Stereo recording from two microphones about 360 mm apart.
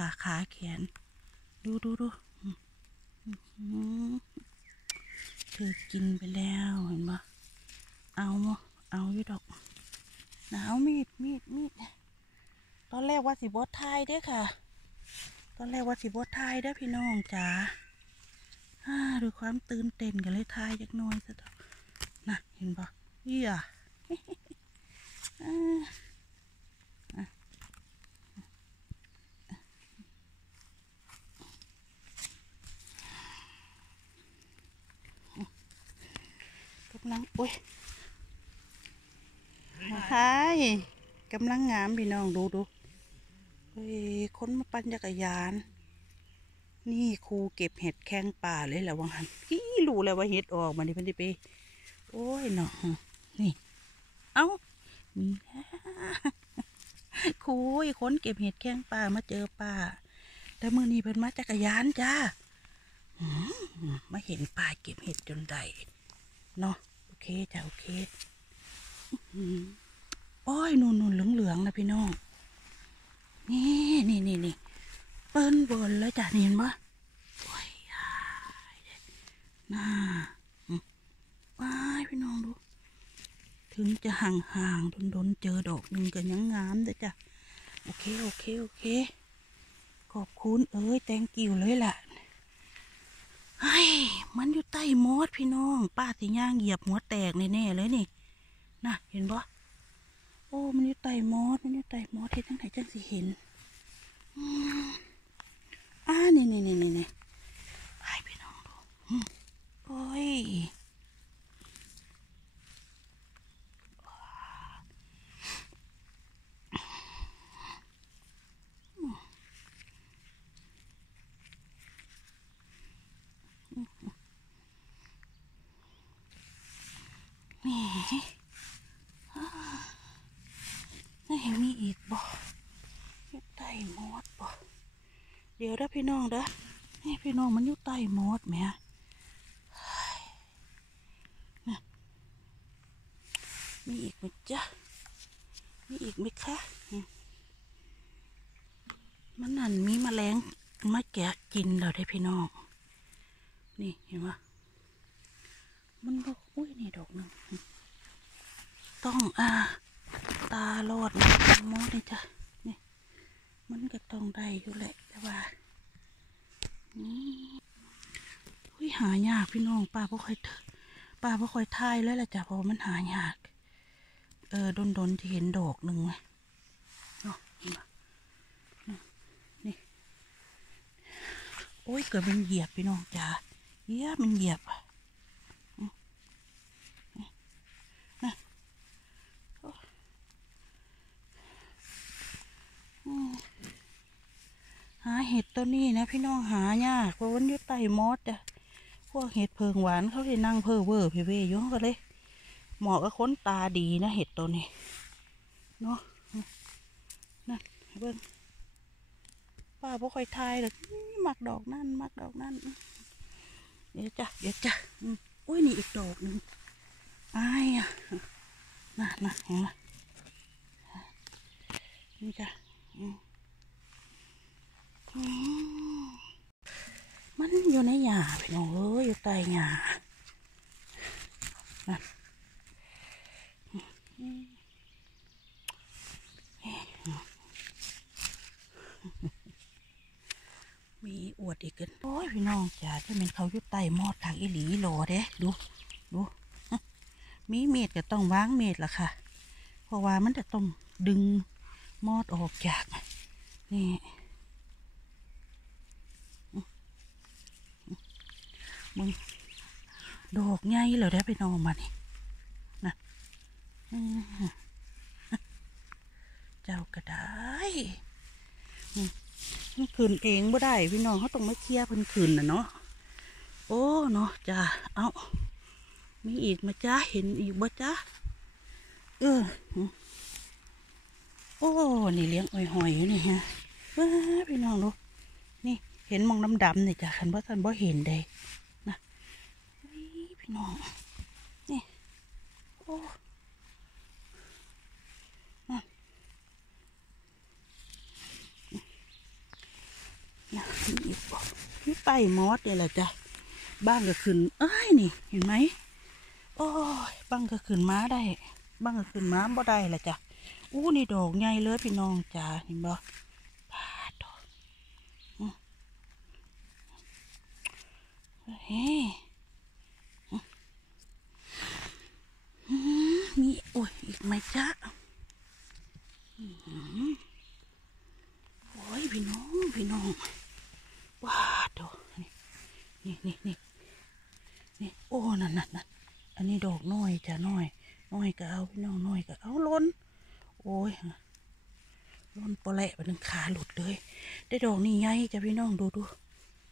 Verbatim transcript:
ขาแขนดูดูดูเธอกินไปแล้วเห็นปะเอาเอาอยู่ดอกหนาวมีดมีดมีดตอนแรกว่าสิบอสไทยเด้อค่ะตอนแรกว่าสิบอสไทยเด้อพี่น้องจ๋าดูความตื่นเต้นกันเลยทายจักหน่อยสักนะเห็นปะเฮียกำลังอุ้ยหายกำลังงามพี่น้องดูดูเฮ้ยคนมาปั่นจักรยานนี่ครูเก็บเห็ดแข้งป่าเลยแหละวังหันพี่รู้แล้วว่าเห็ดออกมาดิพันดิไปโอ้ยเนาะนี่เอ้านี่ครูคนเก็บเห็ดแข้งป่ามาเจอป่าแต่เมื่อนี้เป็นมาจักรยานจ้ามาเห็นป่าเก็บเห็ดจนได้เนาะโอเคจ้าโอเคโอ้ยนุ่นนุ่นเหลืองเหลืองนะพี่น้องนี่นี่นี่นี่เปิ้ลเบิ้ลแล้วจ้ะเห็นปะโอ้ยน่าว้ายพี่น้องดูถึงจะห่างห่างโดนโดนเจอดอกหนึ่งก็ยังงามเลยจ้ะโอเคโอเคโอเคขอบคุณเอ้ยแตงกิ้วเลยล่ะไอ้มันอยู่ใต้มอดพี่น้องป้าสิย่างเหยียบหัวแตกแน่ๆเลยนี่น่ะเห็นปะโอ้มันอยู่ใต้มอดมันอยู่ใต้มอดที่ทั้งไหนจังสิเห็นอ่านี่นี่นี่นี่นี่ไปพี่น้องดูโอ้ยนี่นี่เห็นมีอีกบ่อยู่ใต้มอดบ่เดี๋ยวนะพี่น้องเด้อนี่พี่น้องมันอยู่ใต้มอดแม่มีอีกไหมจ๊ะมีอีกไหมคะมันนั่นมีแมลงมาแกะกินเราได้พี่น้องนี่เห็นปะมันบอกอุ้ยนี่ดอกหนึ่งต้องอ่าตาลอดนะมอดนี่จ้ะนี่มันก็ต้องได้อยู่แหละแต่ว่าอุ้ยหายากพี่น้องป้าพ่อคอยป้าพ่อคอยทายแล้วแหละจ้ะเพราะมันหายากเออโดนโดนที่เห็นดอกหนึ่งไง เนาะนี่โอ้ยเกิดมันเหยียบพี่น้องจ้าเหยียบมันเหยียบนะหาเห็ดตัวนี้นะพี่น้องหายากเพราะวันยุติไตมอสจ้ะพวกเห็ดเพิงหวานเขาที่นั่งเพ้อเวอร์เพเวยุ่งกันเลยเหมาะกับคนตาดีนะเห็ดตัวนี้เนาะนั่นเบิ้งป้าบ่ค่อยทายเลยมักดอกนั่นมักดอกนั่นเดี๋ยวจ้ะเดี๋ยวจ้ะอุ้ยนี่อีกดอกหนึ่งไอ้อะน่ะน่ะเห็นไหมนี่จ้ะมันอยู่ในหญ้าพี่น้องเอ้ยอยู่ใต้หญ้านั่นมีอวดอีกกันโอ้ยพี่น้องจ๋าถ้าเป็นเขาอยู่ใต้มอดทางอีหลีโหลเด้ดูดูมีเม็ดก็ต้องวางเม็ดละค่ะเพราะว่ามันจะต้องดึงมอดออกจากนี่มึงดอกใหญ่เลยได้ไปนอนมานี่นะเจ้าก็ได้มันขืนเองบ่ได้พี่น้องเขาต้องมาเคลียร์เพิ่นขืนน่ะเนาะโอ้เนาะจ้าเอามีอีกมาจ้าเห็นอีกบ่จ้าเออโอ้นี่เลี้ยงหอยๆอยู่นี่ฮะว้าพี่น้องดูนี่เห็นมองดำๆนี่จ้ะคันบ่ทันบ่เห็นได้นะพี่น้องนี่โอ้นั่นนะนี่บอกนี่ไต่มอสเนี่ยแหละจ้ะบ้างก็ขึ้นเอ้ยนี่เห็นไหมโอ้ยบ้างก็ขึ้นม้าได้บ้างก็ขึ้นม้าบ่ได้แหละจ้ะอู้นี่ดอกใหญ่เลยพี่น้องจ้าเห็นบ่ปาดดอกเฮ้มีโอ้ยอีกไหมจ้าโอ้ยพี่น้องพี่น้องว้าดอกนี่นี่นี่นี่โอ้นั่นนั่นนั่นอันนี้ดอกน้อยจ้าน้อยน้อยก็เอาพี่น้องน้อยก็เอาล้นโอ้ยล้นปลาแหละไปหนึ่งขาหลุดเลยได้ดอกนี่ใหญ่จ้ะพี่น้องดูดู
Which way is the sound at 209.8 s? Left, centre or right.
Centre.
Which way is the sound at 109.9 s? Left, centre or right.
Centre.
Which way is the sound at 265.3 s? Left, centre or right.
Centre.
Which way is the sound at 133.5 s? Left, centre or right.
Centre.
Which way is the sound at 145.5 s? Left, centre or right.
Centre.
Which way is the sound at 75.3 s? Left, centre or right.
Centre.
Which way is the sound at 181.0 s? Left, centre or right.
Centre.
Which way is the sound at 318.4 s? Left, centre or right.
Centre.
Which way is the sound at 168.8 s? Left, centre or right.
Centre.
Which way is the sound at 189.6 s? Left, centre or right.
Centre.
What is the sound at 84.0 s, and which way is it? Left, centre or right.
Speech, centre.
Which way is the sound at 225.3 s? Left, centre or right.
Centre.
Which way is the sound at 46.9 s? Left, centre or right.
Centre.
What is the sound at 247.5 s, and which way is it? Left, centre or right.
Speech, centre.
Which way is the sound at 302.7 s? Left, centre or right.
Left.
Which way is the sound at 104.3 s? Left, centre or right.
Centre.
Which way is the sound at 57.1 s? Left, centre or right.
Centre.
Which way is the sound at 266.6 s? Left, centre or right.
Centre.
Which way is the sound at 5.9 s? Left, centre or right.
Centre.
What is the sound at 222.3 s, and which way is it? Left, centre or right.
Bird, centre.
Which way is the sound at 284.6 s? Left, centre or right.
Centre.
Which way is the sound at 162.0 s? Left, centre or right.
Centre.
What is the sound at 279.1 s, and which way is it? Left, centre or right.
Speech, centre.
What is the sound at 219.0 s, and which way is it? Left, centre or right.
Speech, centre.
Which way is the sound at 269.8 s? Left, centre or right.
Centre.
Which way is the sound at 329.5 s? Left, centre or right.
Centre.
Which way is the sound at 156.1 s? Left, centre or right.
Centre.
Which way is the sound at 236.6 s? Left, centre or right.
Centre.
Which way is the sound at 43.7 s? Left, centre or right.
Centre.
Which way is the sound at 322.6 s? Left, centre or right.
Centre.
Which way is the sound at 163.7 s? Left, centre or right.
Centre.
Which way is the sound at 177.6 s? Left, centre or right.
Centre.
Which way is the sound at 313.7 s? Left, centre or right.
Centre.